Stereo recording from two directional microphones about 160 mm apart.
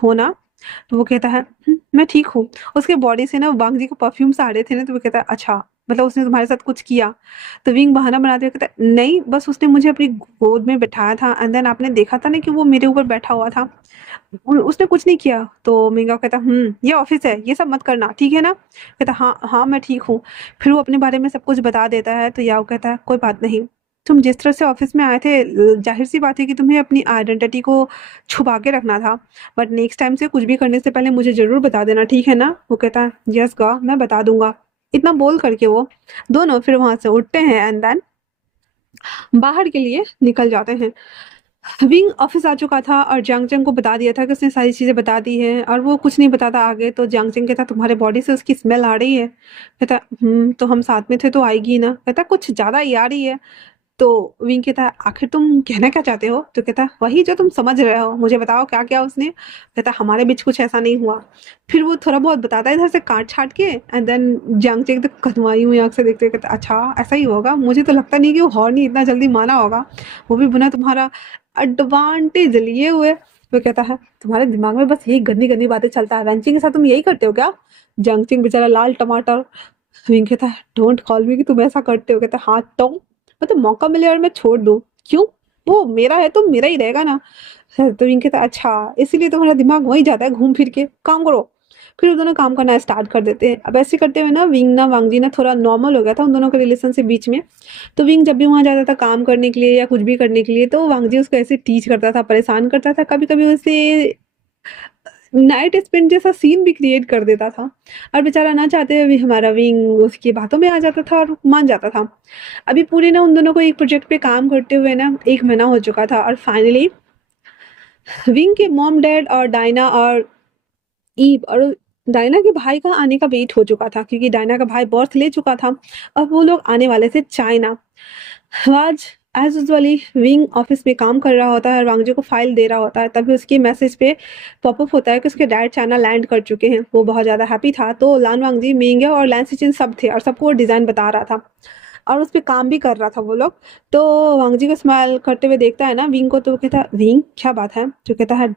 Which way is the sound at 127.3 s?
45° right (ahead or behind).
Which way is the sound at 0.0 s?
45° right (ahead or behind).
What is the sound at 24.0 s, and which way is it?
Speech, 45° right (ahead or behind).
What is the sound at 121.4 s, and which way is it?
Speech, 45° right (ahead or behind).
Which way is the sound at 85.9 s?
45° right (ahead or behind).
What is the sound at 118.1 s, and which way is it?
Speech, 45° right (ahead or behind).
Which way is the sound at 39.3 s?
45° right (ahead or behind).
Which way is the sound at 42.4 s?
45° right (ahead or behind).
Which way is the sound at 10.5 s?
55° right (ahead or behind).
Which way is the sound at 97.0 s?
65° right (ahead or behind).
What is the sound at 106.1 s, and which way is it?
Speech, 45° right (ahead or behind).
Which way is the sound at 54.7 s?
45° right (ahead or behind).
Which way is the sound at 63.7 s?
50° right (ahead or behind).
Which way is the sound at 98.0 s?
40° right (ahead or behind).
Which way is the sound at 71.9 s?
65° right (ahead or behind).